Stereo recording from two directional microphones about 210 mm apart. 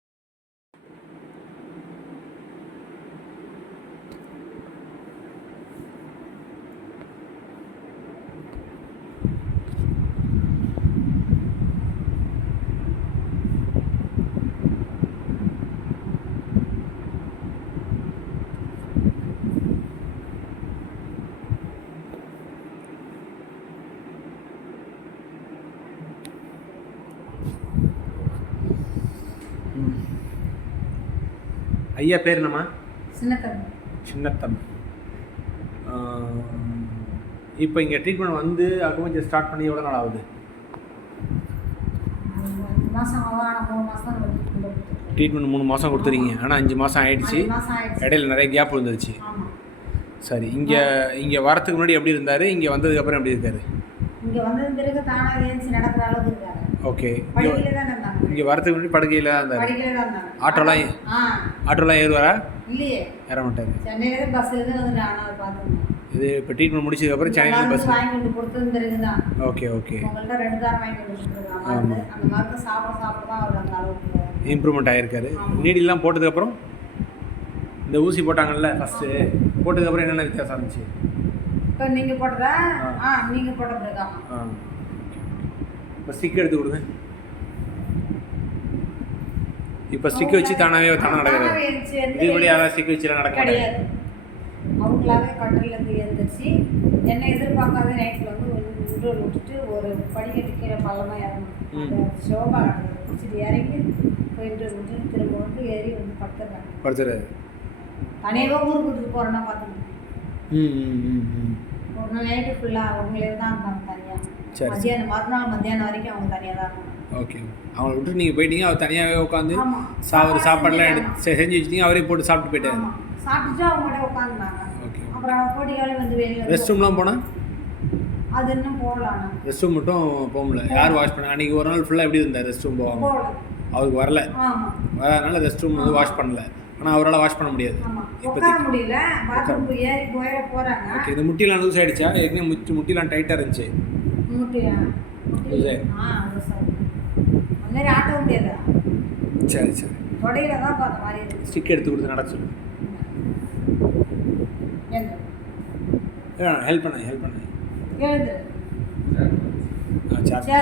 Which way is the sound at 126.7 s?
40° left (ahead or behind).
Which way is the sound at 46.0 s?
30° left (ahead or behind).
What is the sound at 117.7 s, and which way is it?
A man's voice, 40° left (ahead or behind).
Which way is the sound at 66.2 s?
30° left (ahead or behind).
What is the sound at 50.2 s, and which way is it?
Speech, 20° left (ahead or behind).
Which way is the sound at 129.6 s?
40° left (ahead or behind).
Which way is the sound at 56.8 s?
30° left (ahead or behind).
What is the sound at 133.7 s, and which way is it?
A man's voice, 40° left (ahead or behind).